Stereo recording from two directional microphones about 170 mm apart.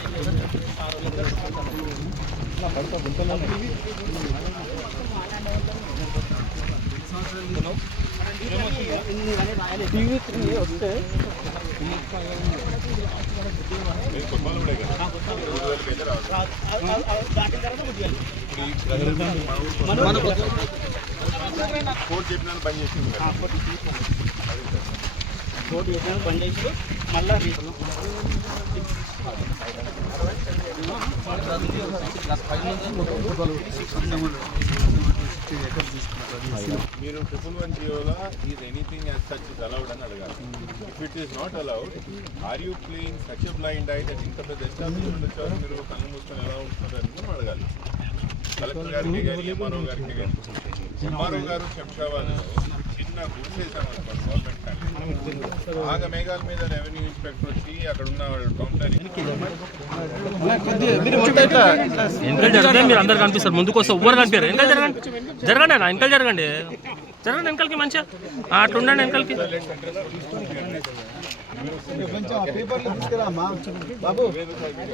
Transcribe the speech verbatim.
TV three వస్తే court చెప్పిన బంద్ చేసింది కోర్టు చెప్పిన బంద్ చేసి మళ్ళా మీరు triple one జియోలో is anything as such is allowed అని అడగాలి. If it is not allowed, are you playing such a blind I that ఇంత పెద్ద ఎస్టాబ్లిష్మెంట్ వచ్చారు మీరు కళ్ళు మూసుకొని ఎలా ఉంటున్నారు అని మనం అడగాలి. కలెక్టర్ గారికి కానీ ఎంఆర్ఓ గారికి కానీ. ఎంఆర్ఓ గారు శంషాబాద్లో చిన్న గుడి చేశామనుకోండి గవర్నమెంట్ కానీ ఆగ మేఘాల మీద రెవెన్యూ ఇన్స్పెక్టర్ వచ్చి అక్కడ ఉన్న మీరు అందరు కనిపిస్తారు, ముందుకు వస్తే ఎవ్వరు కనిపించారు. వెనకాల జరగండి జరగండి అన్న వెనకాల జరగండి జరగండి వెనకాలకి మంచిగా అట్లా ఉండండి వెనకాలకి. బాబు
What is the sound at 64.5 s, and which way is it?
Speech, 5° right (ahead or behind).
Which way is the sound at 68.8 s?
15° left (ahead or behind).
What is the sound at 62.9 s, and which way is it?
Speech, 10° right (ahead or behind).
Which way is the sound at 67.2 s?
25° left (ahead or behind).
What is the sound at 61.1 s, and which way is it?
Speech, 50° left (ahead or behind).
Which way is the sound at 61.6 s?
35° left (ahead or behind).